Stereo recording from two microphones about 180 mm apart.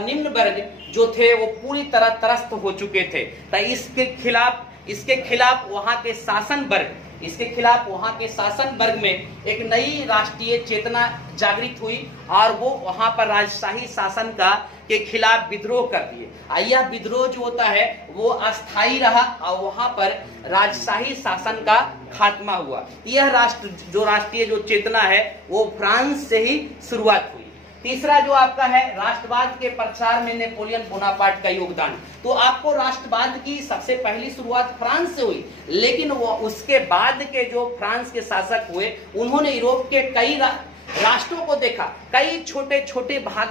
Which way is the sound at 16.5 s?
25° left (ahead or behind).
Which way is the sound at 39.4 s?
30° left (ahead or behind).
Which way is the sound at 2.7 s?
5° left (ahead or behind).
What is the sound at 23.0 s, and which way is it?
Speech, 20° right (ahead or behind).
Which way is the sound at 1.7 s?
20° left (ahead or behind).